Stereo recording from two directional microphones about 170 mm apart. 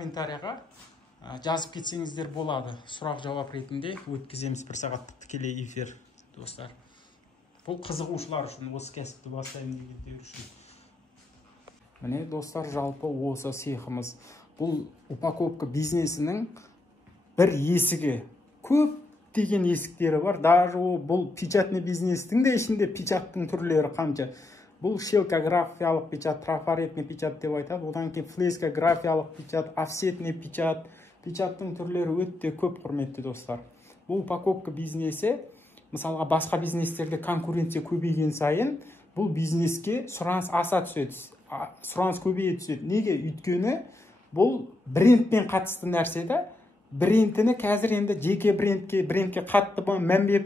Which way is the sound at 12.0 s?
15° left (ahead or behind).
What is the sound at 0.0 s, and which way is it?
Speech, 25° left (ahead or behind).